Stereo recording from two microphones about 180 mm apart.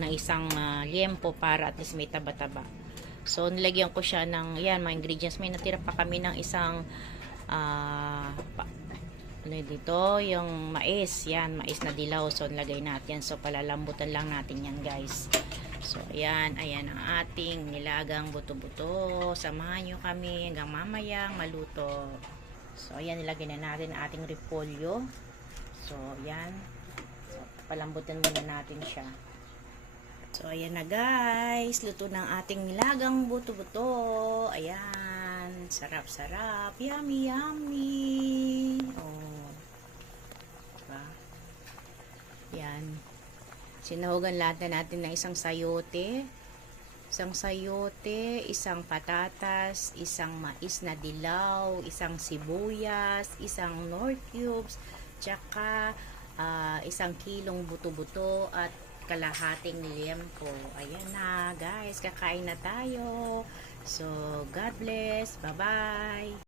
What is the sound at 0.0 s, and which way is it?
A woman's voice, 30° right (ahead or behind).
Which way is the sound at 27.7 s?
15° right (ahead or behind).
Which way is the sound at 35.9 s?
40° right (ahead or behind).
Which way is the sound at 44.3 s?
45° right (ahead or behind).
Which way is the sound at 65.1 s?
45° right (ahead or behind).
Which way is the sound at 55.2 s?
45° right (ahead or behind).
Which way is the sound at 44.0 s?
40° right (ahead or behind).